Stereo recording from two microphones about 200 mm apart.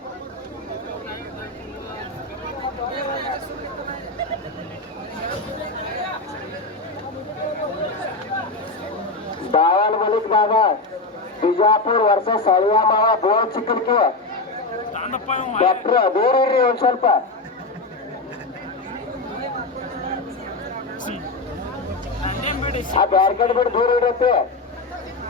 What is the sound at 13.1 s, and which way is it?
Radio, 25° left (ahead or behind).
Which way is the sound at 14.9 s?
35° left (ahead or behind).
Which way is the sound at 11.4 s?
25° left (ahead or behind).